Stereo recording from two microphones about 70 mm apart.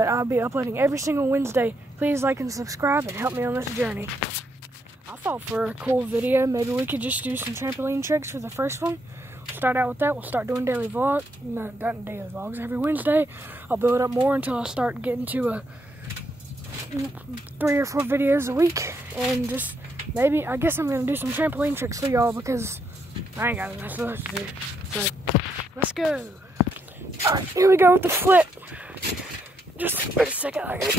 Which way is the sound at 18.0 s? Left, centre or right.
Right.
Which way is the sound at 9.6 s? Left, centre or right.
Right.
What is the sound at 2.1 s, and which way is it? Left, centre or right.
Speech, right.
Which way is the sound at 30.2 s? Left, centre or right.
Centre.